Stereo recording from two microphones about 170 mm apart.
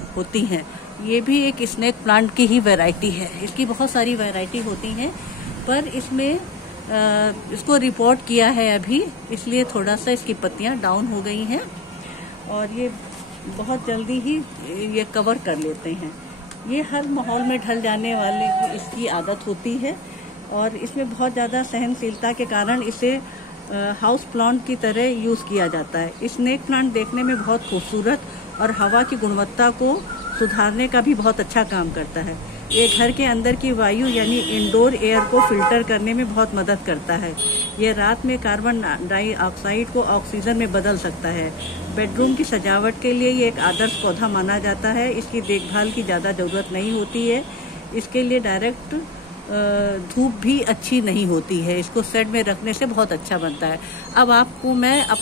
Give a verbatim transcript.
होती हैं। ये भी एक स्नेक प्लांट की ही वैरायटी है। इसकी बहुत सारी वैरायटी होती हैं, पर इसमें आ, इसको रिपोर्ट किया है अभी, इसलिए थोड़ा सा इसकी पत्तियां डाउन हो गई हैं और ये बहुत जल्दी ही ये कवर कर लेते हैं। ये हर माहौल में ढल जाने वाले की इसकी आदत होती है और इसमें बहुत ज़्यादा सहनशीलता के कारण इसे हाउस प्लांट की तरह यूज़ किया जाता है। स्नेक प्लांट देखने में बहुत खूबसूरत और हवा की गुणवत्ता को सुधारने का भी बहुत अच्छा काम करता है। ये घर के अंदर की वायु यानी इंडोर एयर को फिल्टर करने में बहुत मदद करता है। ये रात में कार्बन डाइऑक्साइड को ऑक्सीजन में बदल सकता है। बेडरूम की सजावट के लिए ये एक आदर्श पौधा माना जाता है। इसकी देखभाल की ज़्यादा ज़रूरत नहीं होती है। इसके लिए डायरेक्ट धूप भी अच्छी नहीं होती है। इसको शेड में रखने से बहुत अच्छा बनता है। अब आपको मैं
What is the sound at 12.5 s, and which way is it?
Speech, 45° left (ahead or behind).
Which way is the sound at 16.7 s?
45° left (ahead or behind).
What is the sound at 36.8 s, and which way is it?
Speech, 70° left (ahead or behind).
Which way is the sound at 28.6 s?
60° left (ahead or behind).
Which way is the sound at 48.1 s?
65° left (ahead or behind).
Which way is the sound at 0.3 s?
65° left (ahead or behind).